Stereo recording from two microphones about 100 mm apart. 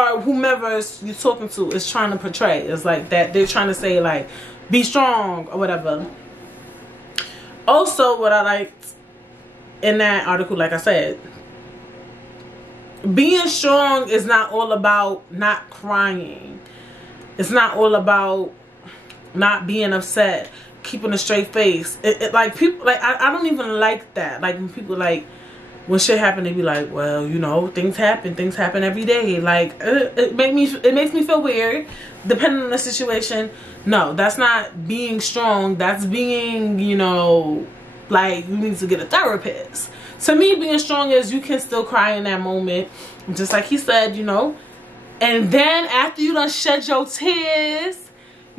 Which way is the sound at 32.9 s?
10° left (ahead or behind).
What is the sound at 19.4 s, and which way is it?
A woman's voice, 5° left (ahead or behind).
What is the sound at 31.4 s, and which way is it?
Speech, 15° left (ahead or behind).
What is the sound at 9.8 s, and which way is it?
A man's voice, centre (ahead or behind).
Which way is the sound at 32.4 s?
15° left (ahead or behind).